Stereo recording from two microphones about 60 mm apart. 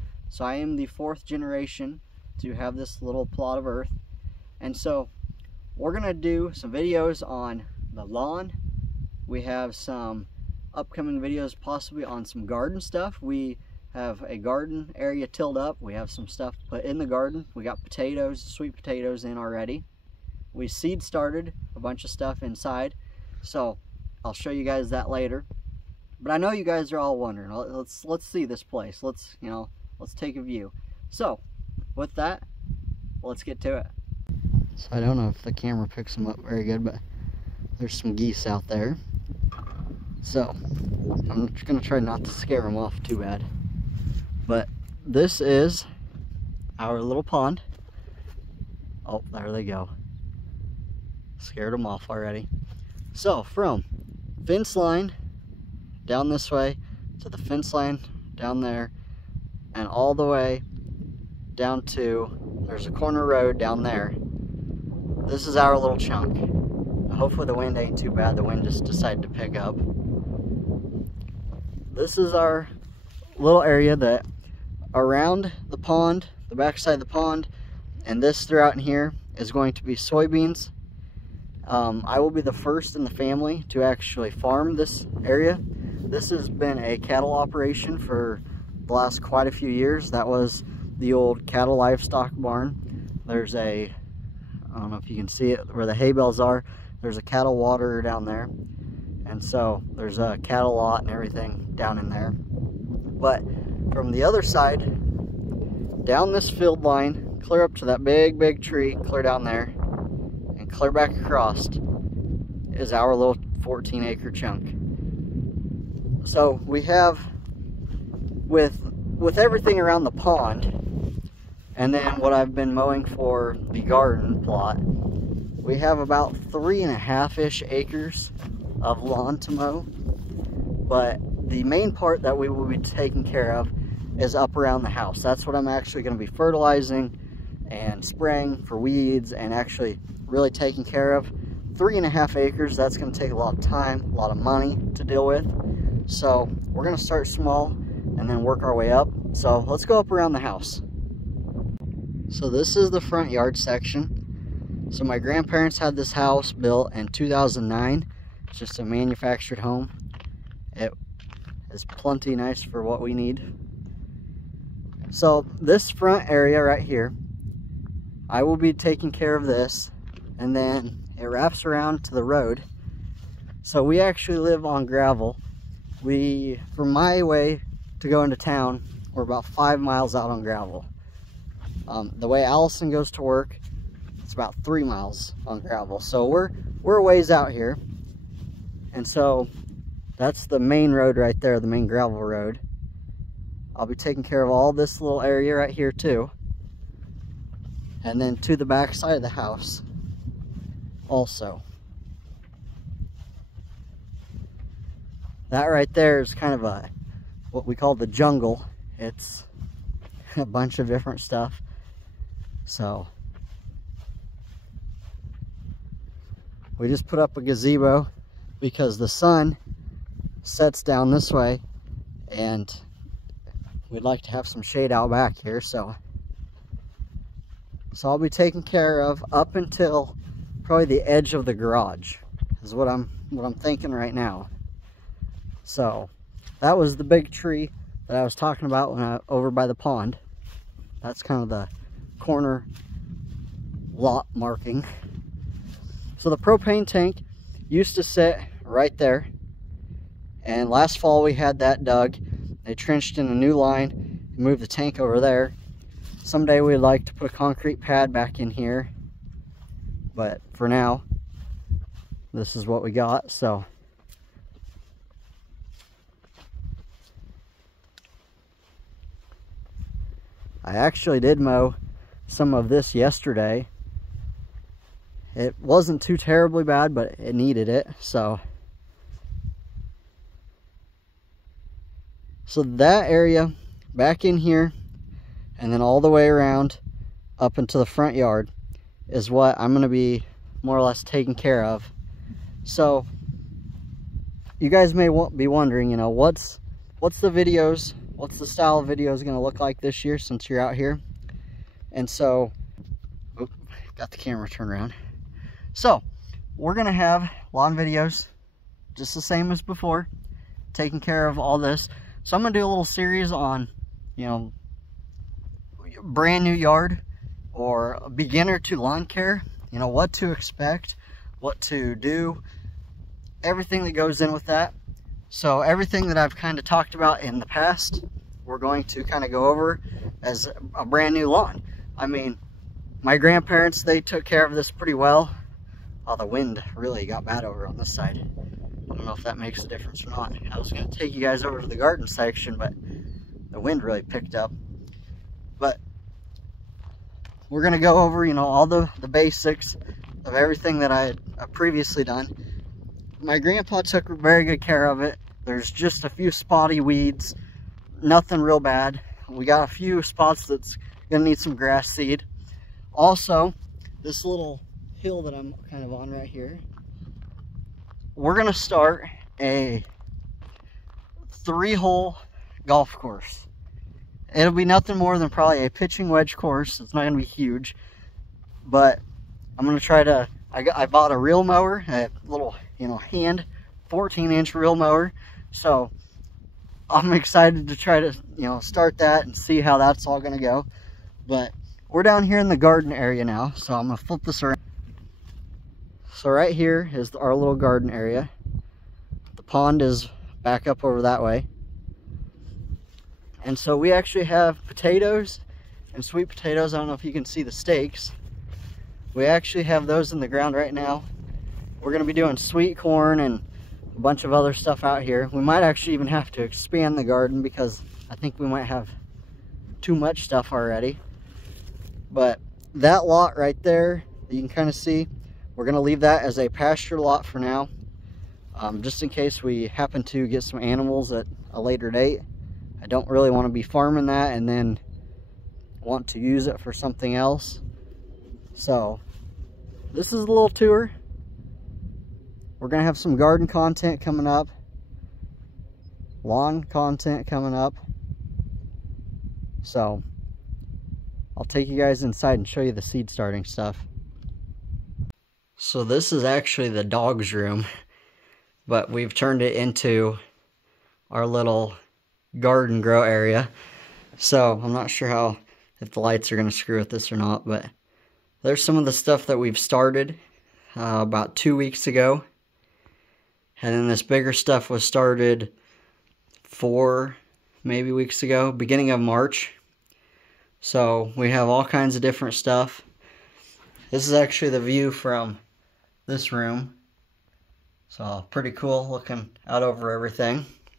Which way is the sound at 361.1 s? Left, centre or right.
Left.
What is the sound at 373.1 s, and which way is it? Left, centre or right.
Speech, left.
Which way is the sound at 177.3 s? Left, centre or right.
Left.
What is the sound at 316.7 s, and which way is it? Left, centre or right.
Speech, left.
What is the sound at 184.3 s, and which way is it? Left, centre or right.
Speech, left.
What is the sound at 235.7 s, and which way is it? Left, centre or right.
Speech, left.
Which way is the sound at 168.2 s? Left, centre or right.
Left.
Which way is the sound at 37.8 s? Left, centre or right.
Centre.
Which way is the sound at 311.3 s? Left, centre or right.
Left.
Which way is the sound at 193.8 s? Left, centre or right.
Left.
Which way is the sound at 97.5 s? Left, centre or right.
Left.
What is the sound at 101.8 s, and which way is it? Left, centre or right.
Speech, left.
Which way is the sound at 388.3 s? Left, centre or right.
Left.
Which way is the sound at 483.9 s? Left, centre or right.
Left.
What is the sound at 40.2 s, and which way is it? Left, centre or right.
Speech, centre.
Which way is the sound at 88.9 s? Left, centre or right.
Left.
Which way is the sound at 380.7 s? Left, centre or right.
Centre.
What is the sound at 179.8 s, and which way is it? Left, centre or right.
Speech, left.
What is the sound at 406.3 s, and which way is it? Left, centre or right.
Speech, centre.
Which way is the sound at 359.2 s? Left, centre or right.
Left.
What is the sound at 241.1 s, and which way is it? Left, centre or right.
Speech, left.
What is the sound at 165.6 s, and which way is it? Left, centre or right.
Speech, left.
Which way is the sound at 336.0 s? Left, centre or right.
Left.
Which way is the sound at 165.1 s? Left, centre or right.
Left.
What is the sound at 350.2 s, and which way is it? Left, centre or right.
Speech, left.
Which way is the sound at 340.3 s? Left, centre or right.
Left.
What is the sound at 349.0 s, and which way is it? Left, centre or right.
Speech, left.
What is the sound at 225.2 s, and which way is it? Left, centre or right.
Speech, left.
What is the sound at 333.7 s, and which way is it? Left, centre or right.
Speech, left.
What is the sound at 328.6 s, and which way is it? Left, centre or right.
Speech, left.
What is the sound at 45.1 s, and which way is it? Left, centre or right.
A man's voice, centre.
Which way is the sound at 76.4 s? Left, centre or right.
Right.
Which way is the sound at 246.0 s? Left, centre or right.
Left.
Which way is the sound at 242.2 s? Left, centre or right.
Left.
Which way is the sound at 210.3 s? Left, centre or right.
Left.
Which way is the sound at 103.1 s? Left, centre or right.
Left.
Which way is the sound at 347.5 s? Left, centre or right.
Left.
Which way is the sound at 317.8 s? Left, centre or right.
Left.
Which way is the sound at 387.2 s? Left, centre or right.
Left.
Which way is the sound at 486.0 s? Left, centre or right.
Left.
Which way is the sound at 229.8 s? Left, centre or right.
Left.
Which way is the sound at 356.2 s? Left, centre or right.
Left.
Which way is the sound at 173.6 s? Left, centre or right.
Left.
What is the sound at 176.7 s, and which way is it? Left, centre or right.
Speech, left.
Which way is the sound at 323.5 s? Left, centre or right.
Left.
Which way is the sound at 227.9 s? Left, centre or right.
Left.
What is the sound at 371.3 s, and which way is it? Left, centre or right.
Speech, centre.